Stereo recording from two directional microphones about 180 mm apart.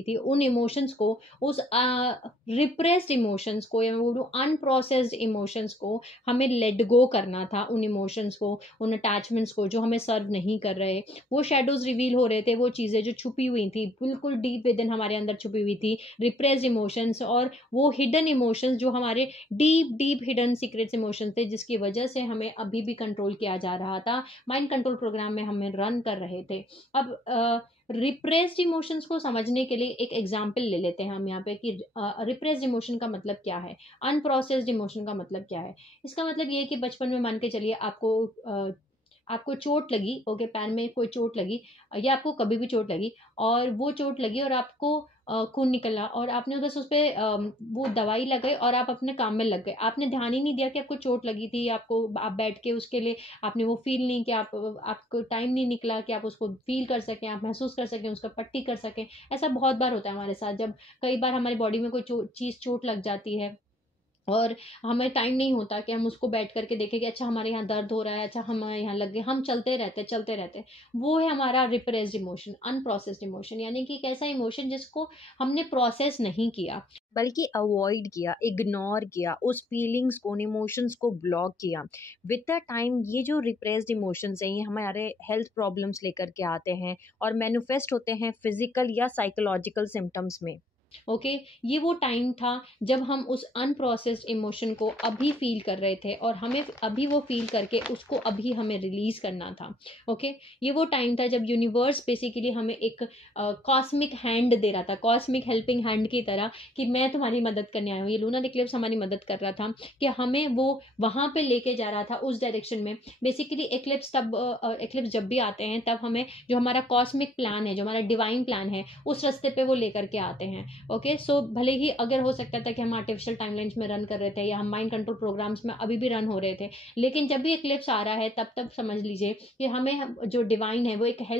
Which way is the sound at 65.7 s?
30° left (ahead or behind).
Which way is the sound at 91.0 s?
30° left (ahead or behind).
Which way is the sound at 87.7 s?
15° left (ahead or behind).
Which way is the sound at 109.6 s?
30° left (ahead or behind).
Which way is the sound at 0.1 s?
35° left (ahead or behind).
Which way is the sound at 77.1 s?
20° left (ahead or behind).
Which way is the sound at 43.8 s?
30° left (ahead or behind).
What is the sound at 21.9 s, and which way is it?
Speech, 35° left (ahead or behind).